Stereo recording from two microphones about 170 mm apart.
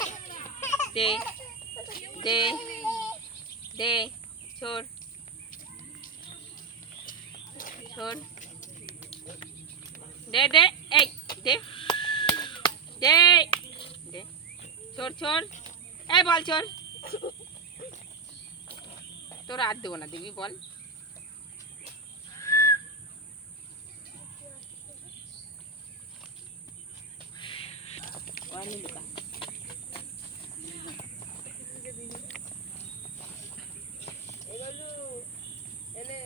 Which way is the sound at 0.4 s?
15° left (ahead or behind).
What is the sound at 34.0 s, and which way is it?
Clip-clop, 40° left (ahead or behind).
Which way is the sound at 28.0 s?
60° left (ahead or behind).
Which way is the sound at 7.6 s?
55° left (ahead or behind).